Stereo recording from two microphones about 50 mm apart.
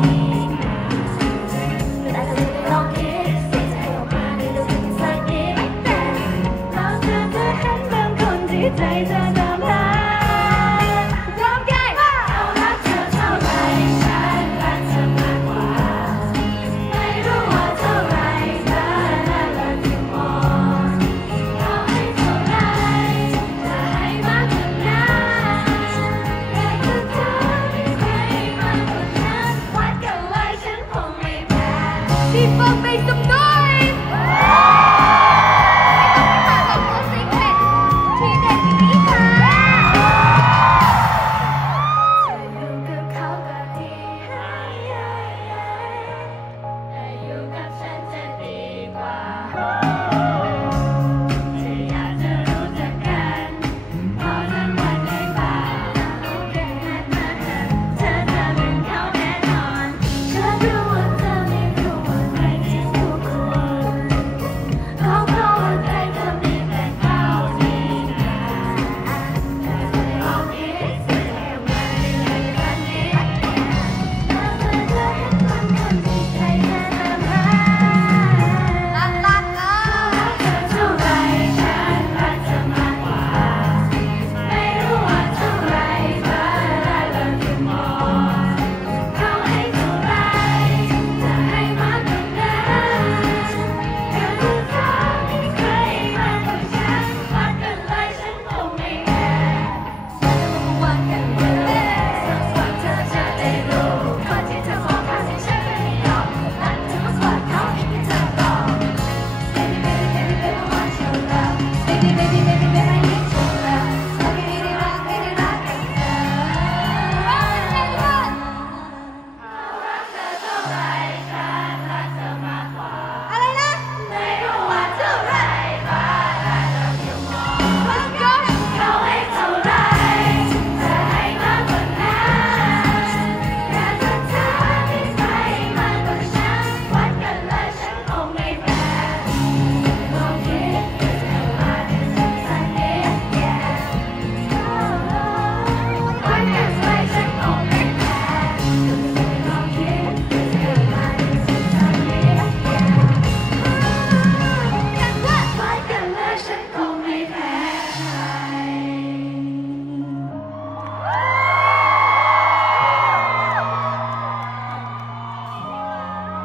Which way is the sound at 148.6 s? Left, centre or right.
Centre.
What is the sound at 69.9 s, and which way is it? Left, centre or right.
Music, centre.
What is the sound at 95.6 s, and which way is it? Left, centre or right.
Music, centre.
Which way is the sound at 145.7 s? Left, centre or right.
Centre.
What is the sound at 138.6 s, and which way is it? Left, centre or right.
Music, centre.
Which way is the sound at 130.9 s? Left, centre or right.
Centre.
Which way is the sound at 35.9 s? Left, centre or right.
Centre.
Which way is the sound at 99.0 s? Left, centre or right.
Centre.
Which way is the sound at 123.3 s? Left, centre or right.
Centre.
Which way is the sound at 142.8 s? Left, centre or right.
Centre.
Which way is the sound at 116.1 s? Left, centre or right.
Centre.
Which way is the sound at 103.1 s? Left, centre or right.
Centre.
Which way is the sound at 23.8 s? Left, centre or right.
Centre.